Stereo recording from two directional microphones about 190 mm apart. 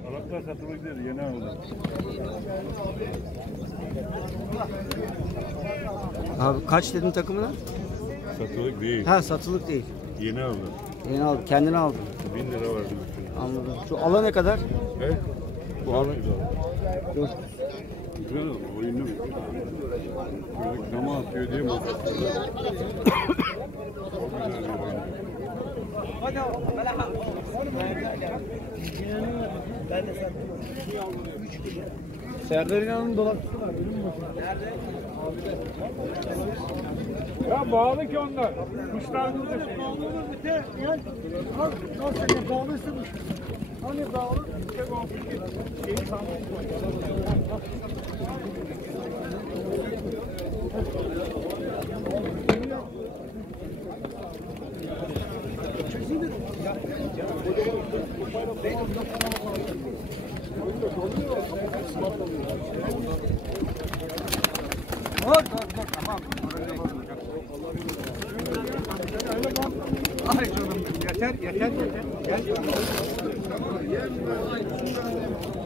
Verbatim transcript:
Balıklar satılık değil, yeni aldı. Abi kaç dedin takımına? Satılık değil. Ha satılık değil. Yeni aldı. Yeni aldı. Kendine aldın. Bin lira vardı. Anladım. Şu ala ne kadar? He? Bu ala güzel. Güzel oldu. Oyunlu. Çocuk dama atıyor diye mi? Serdar İnan'ın dolapçısı var. Nerede? Ya bağlı ki onlar. Kuşlar burada şey. Bağlı bite. Gel. Al. Nasıl bağlısın? Hani bağlı? İşte bağlı. Şeyi sanmış koy. Bak bak tamam. Ay canım yeter yeter yeter. Gel.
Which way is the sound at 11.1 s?
15° left (ahead or behind).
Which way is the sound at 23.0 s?
10° left (ahead or behind).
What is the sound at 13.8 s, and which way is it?
Speech, 10° left (ahead or behind).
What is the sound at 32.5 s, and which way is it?
Speech, centre (ahead or behind).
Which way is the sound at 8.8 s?
25° left (ahead or behind).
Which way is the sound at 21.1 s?
25° left (ahead or behind).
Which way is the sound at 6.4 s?
20° left (ahead or behind).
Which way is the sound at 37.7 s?
15° right (ahead or behind).